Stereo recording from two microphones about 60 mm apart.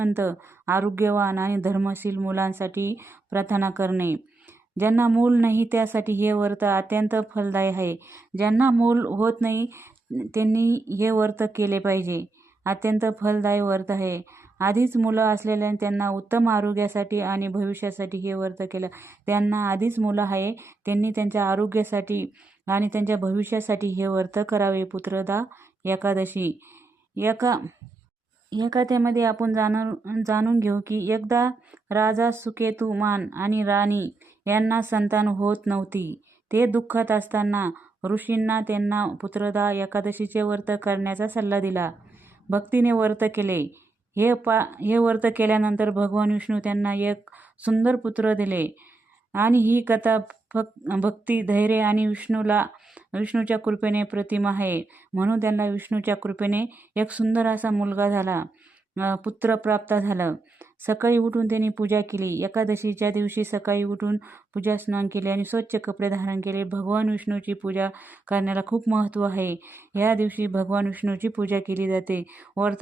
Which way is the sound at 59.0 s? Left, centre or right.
Right.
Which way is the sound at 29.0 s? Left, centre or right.
Right.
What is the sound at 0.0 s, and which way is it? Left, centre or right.
Speech, right.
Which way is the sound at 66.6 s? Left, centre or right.
Right.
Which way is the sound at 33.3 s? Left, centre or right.
Right.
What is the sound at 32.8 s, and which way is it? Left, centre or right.
A woman's voice, right.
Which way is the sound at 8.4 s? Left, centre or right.
Right.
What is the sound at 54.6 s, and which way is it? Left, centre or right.
Speech, right.